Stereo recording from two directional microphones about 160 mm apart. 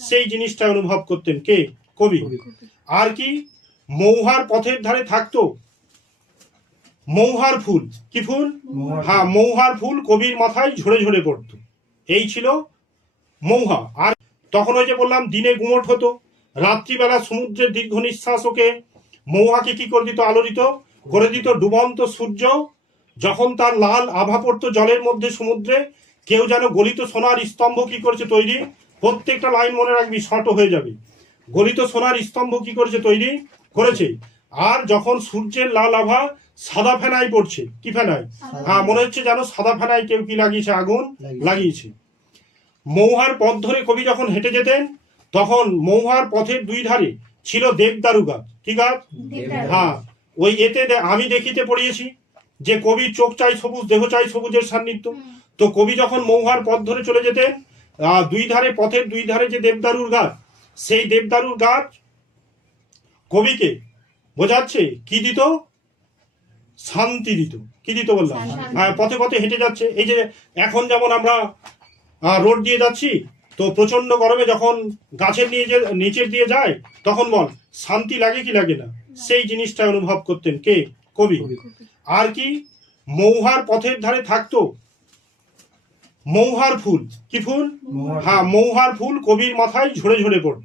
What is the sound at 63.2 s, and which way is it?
A man's voice, 45° left (ahead or behind).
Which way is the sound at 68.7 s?
45° left (ahead or behind).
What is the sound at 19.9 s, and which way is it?
A man's voice, 45° left (ahead or behind).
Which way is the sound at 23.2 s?
45° left (ahead or behind).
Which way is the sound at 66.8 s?
45° left (ahead or behind).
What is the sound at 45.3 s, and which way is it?
A man's voice, 45° left (ahead or behind).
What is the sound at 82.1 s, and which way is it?
Speech, 45° left (ahead or behind).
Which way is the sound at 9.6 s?
50° left (ahead or behind).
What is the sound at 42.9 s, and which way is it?
Speech, 45° left (ahead or behind).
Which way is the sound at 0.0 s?
45° left (ahead or behind).